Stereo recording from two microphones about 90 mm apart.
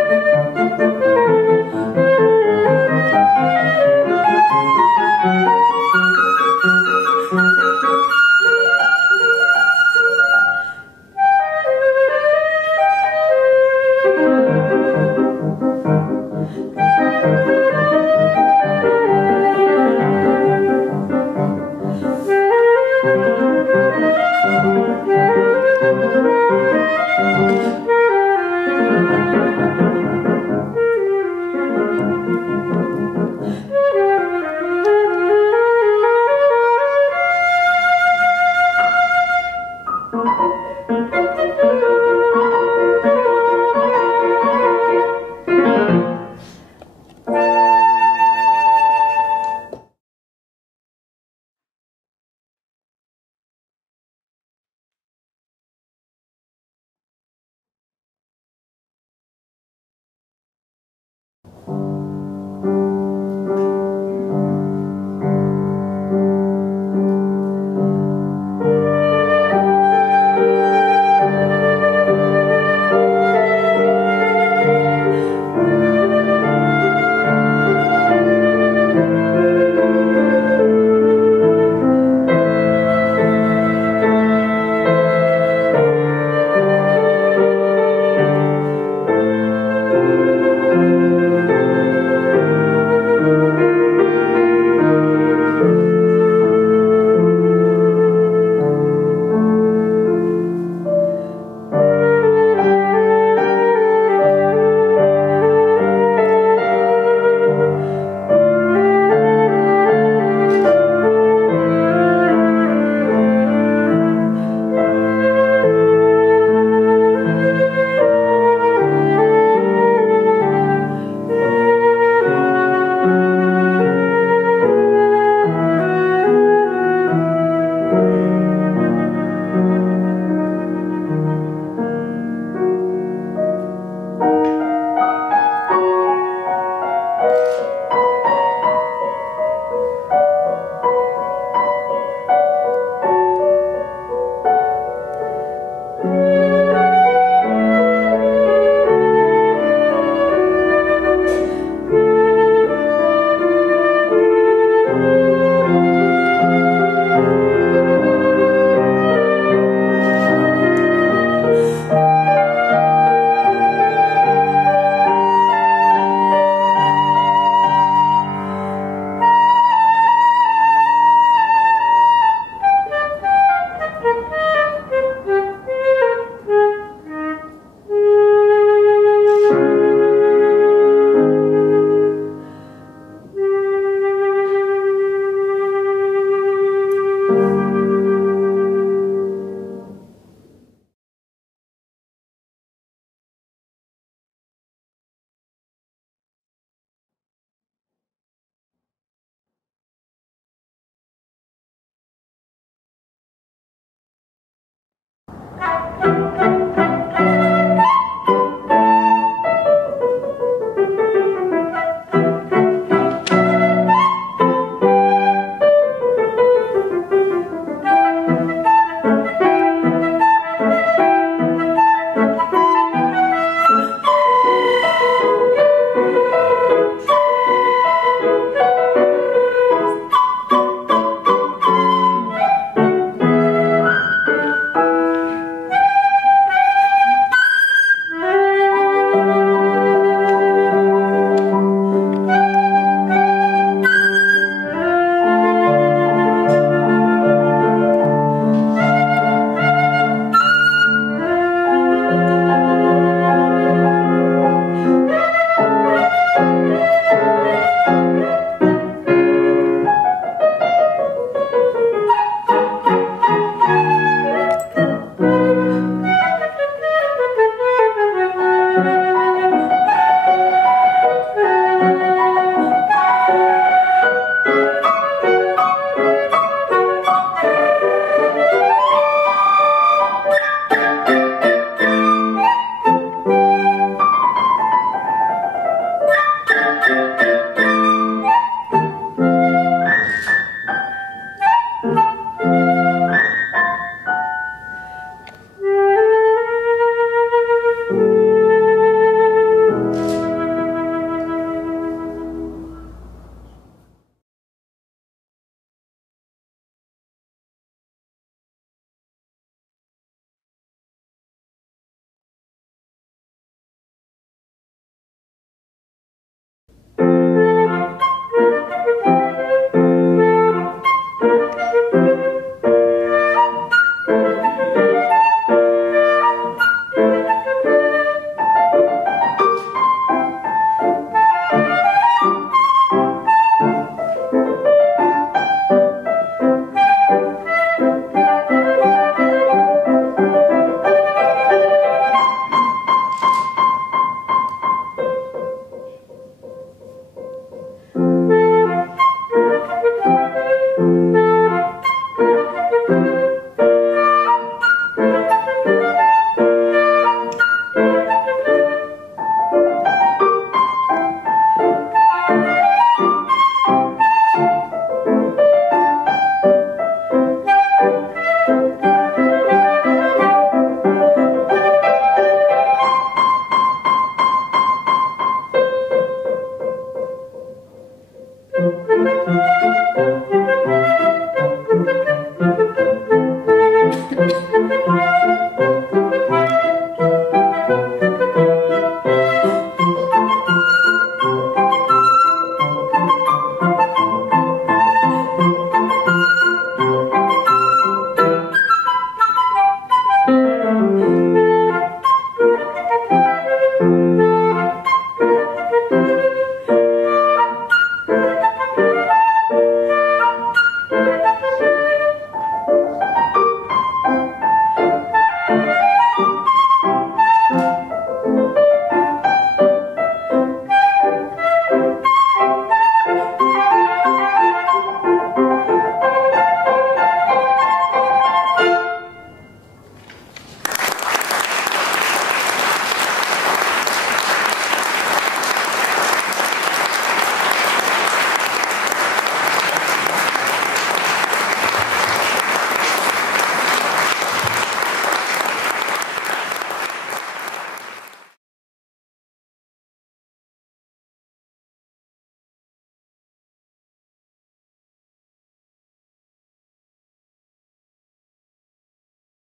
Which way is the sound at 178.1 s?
5° left (ahead or behind).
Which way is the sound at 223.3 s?
5° left (ahead or behind).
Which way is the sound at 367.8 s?
Centre (ahead or behind).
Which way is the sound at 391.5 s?
Centre (ahead or behind).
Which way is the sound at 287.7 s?
10° right (ahead or behind).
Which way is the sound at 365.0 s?
5° right (ahead or behind).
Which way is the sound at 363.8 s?
5° right (ahead or behind).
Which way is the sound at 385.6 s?
Centre (ahead or behind).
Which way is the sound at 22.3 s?
5° right (ahead or behind).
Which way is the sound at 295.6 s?
5° right (ahead or behind).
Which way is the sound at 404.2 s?
5° left (ahead or behind).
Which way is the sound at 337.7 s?
5° left (ahead or behind).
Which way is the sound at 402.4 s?
Centre (ahead or behind).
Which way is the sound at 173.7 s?
5° left (ahead or behind).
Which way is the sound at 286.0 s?
Centre (ahead or behind).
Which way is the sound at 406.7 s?
10° right (ahead or behind).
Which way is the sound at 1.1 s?
10° right (ahead or behind).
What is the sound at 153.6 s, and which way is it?
Music, centre (ahead or behind).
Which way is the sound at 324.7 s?
Centre (ahead or behind).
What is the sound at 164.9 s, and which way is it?
Flute, centre (ahead or behind).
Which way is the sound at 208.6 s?
10° left (ahead or behind).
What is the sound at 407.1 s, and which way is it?
Flute, 5° left (ahead or behind).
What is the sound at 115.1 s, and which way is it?
Music, 10° left (ahead or behind).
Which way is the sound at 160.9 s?
Centre (ahead or behind).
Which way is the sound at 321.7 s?
Centre (ahead or behind).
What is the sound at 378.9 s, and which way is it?
Clarinet, 5° right (ahead or behind).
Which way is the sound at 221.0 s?
15° right (ahead or behind).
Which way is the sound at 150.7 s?
Centre (ahead or behind).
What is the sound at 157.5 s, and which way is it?
Music, 5° left (ahead or behind).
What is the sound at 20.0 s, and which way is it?
Keyboard, 10° right (ahead or behind).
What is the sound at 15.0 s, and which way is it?
Music, 15° right (ahead or behind).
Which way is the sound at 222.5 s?
5° left (ahead or behind).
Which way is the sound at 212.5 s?
10° right (ahead or behind).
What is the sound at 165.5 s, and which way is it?
Music, 10° left (ahead or behind).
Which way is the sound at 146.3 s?
15° left (ahead or behind).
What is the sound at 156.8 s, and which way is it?
Music, 20° right (ahead or behind).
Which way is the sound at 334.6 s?
5° left (ahead or behind).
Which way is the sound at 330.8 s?
5° left (ahead or behind).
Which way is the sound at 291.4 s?
Centre (ahead or behind).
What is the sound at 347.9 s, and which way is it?
Music, 5° right (ahead or behind).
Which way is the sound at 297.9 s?
5° left (ahead or behind).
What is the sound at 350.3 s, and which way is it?
Music, 5° right (ahead or behind).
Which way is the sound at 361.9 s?
5° right (ahead or behind).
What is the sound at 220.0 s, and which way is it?
Music, 10° left (ahead or behind).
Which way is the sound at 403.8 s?
5° right (ahead or behind).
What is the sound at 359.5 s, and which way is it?
Music, 5° right (ahead or behind).